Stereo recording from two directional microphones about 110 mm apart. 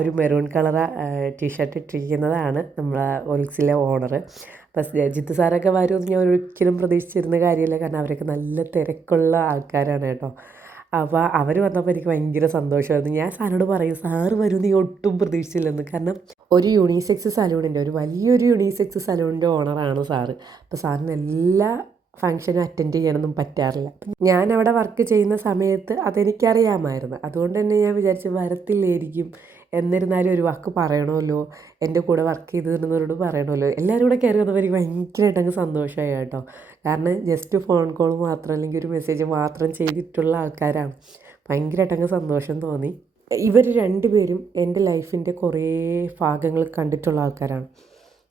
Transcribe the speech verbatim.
ഒരു maroon colour T shirt ഇട്ടിരിക്കുന്നതാണ് നമ്മളെ ഒലിക്സിലെ owner. അപ്പം ജിത്തു സാറൊക്കെ വരുമെന്ന് ഞാൻ ഒരിക്കലും പ്രതീക്ഷിച്ചിരുന്ന കാര്യമില്ല, കാരണം അവരൊക്കെ നല്ല തിരക്കുള്ള ആൾക്കാരാണ് കേട്ടോ. അപ്പോൾ അവർ വന്നപ്പോൾ എനിക്ക് ഭയങ്കര സന്തോഷമായിരുന്നു. ഞാൻ സാറിനോട് പറയും, സാറ് വരും നീ ഒട്ടും പ്രതീക്ഷിച്ചില്ലെന്ന്. കാരണം ഒരു യൂണിസെക്സ് സലൂണിൻ്റെ ഒരു വലിയൊരു യൂണിസെക്സ് സലൂണിൻ്റെ ഓണറാണ് സാറ്. അപ്പോൾ സാറിന് എല്ലാ ഫംഗ്ഷനും അറ്റൻഡ് ചെയ്യാനൊന്നും പറ്റാറില്ല. ഞാൻ അവിടെ വർക്ക് ചെയ്യുന്ന സമയത്ത് അതെനിക്കറിയാമായിരുന്നു. അതുകൊണ്ട് തന്നെ ഞാൻ വിചാരിച്ച് വരത്തില്ലായിരിക്കും, എന്നിരുന്നാലും ഒരു വാക്ക് പറയണമല്ലോ, എൻ്റെ കൂടെ വർക്ക് ചെയ്തിരുന്നവരോട് പറയണമല്ലോ. എല്ലാവരും കൂടെ കയറി വന്നപ്പോൾ എനിക്ക് ഭയങ്കരമായിട്ട് അങ്ങ് സന്തോഷമായി കേട്ടോ. കാരണം ജസ്റ്റ് ഫോൺ കോൾ മാത്രം അല്ലെങ്കിൽ ഒരു മെസ്സേജ് മാത്രം ചെയ്തിട്ടുള്ള ആൾക്കാരാണ്. ഭയങ്കരമായിട്ട് അങ്ങ് സന്തോഷം തോന്നി. ഇവർ രണ്ടുപേരും എൻ്റെ ലൈഫിൻ്റെ കുറേ ഭാഗങ്ങൾ കണ്ടിട്ടുള്ള ആൾക്കാരാണ്.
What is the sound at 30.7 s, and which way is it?
A woman's voice, 30° right (ahead or behind).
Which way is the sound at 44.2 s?
30° right (ahead or behind).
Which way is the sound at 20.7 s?
30° right (ahead or behind).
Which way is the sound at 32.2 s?
25° right (ahead or behind).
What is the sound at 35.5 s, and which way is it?
A woman's voice, 15° right (ahead or behind).